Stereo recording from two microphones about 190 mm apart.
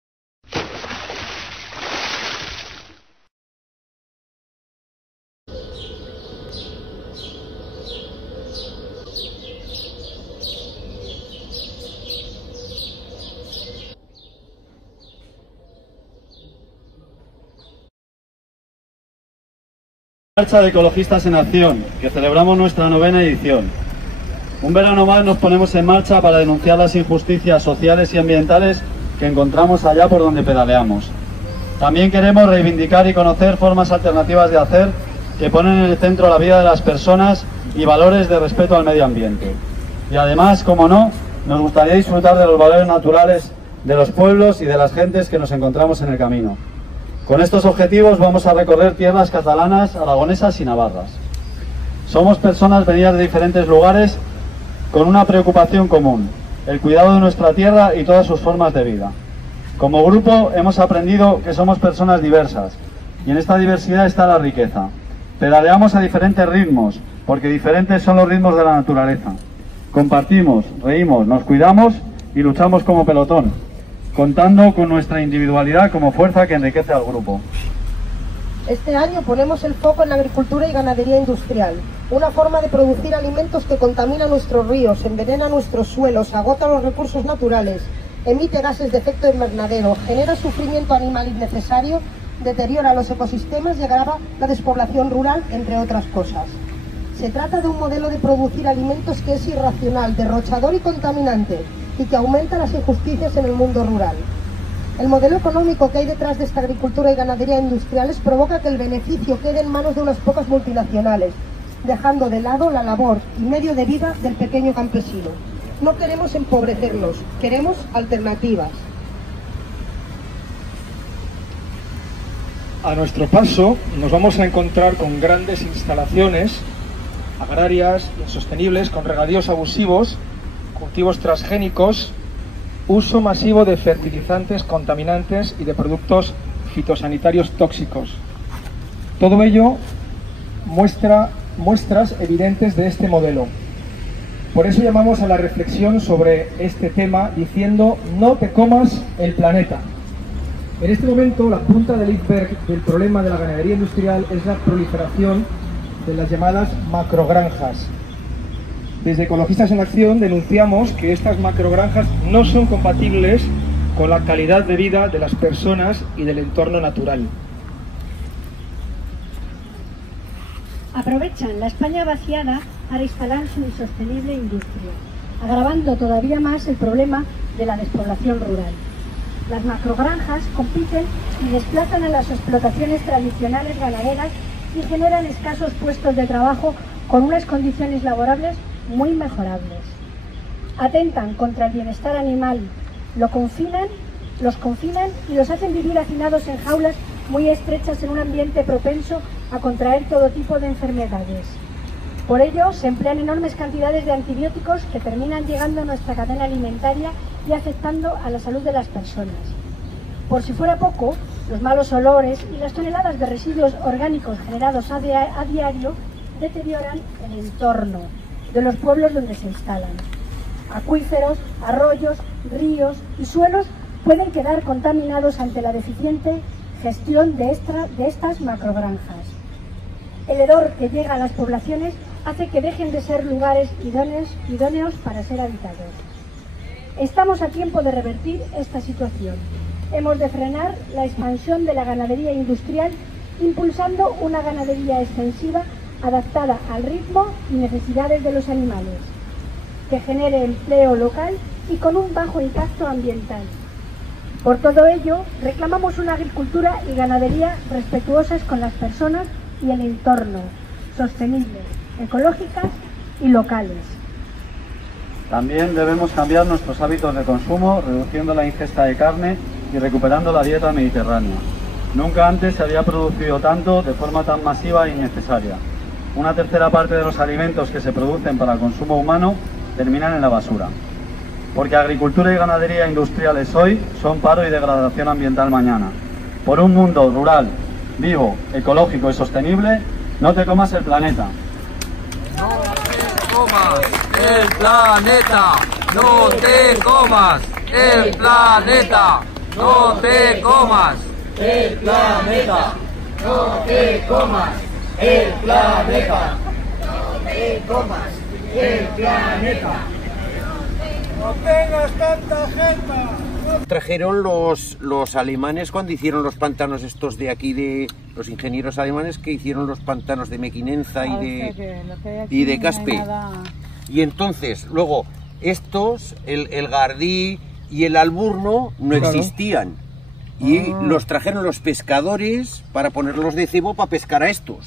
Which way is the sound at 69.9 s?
15° right (ahead or behind).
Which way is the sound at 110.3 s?
Centre (ahead or behind).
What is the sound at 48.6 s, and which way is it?
Speech, centre (ahead or behind).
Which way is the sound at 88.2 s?
20° right (ahead or behind).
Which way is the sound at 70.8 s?
Centre (ahead or behind).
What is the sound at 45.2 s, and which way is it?
Speech, 5° left (ahead or behind).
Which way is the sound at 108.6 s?
20° right (ahead or behind).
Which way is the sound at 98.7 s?
15° right (ahead or behind).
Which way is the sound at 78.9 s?
5° right (ahead or behind).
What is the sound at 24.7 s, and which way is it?
Speech, 45° right (ahead or behind).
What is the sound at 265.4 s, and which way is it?
Speech, 10° left (ahead or behind).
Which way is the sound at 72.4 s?
Centre (ahead or behind).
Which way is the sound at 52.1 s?
5° right (ahead or behind).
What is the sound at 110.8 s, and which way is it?
Speech, 15° right (ahead or behind).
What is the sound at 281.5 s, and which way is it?
A man's voice, centre (ahead or behind).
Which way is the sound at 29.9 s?
10° right (ahead or behind).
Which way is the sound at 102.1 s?
15° right (ahead or behind).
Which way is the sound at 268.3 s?
5° left (ahead or behind).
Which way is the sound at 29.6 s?
20° right (ahead or behind).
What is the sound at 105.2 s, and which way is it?
Speech, 20° right (ahead or behind).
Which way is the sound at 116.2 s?
50° right (ahead or behind).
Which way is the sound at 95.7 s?
15° right (ahead or behind).